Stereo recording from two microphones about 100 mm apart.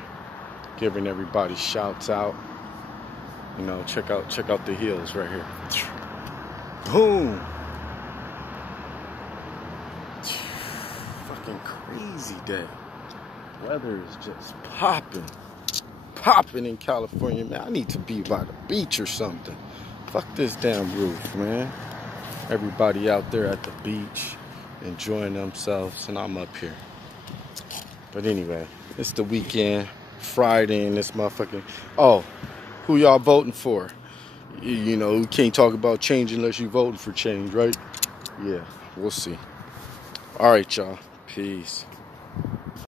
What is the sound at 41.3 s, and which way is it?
Speech, 15° left (ahead or behind).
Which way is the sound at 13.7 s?
55° left (ahead or behind).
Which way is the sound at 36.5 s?
10° right (ahead or behind).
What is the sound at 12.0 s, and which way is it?
Speech, 35° left (ahead or behind).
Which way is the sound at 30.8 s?
20° right (ahead or behind).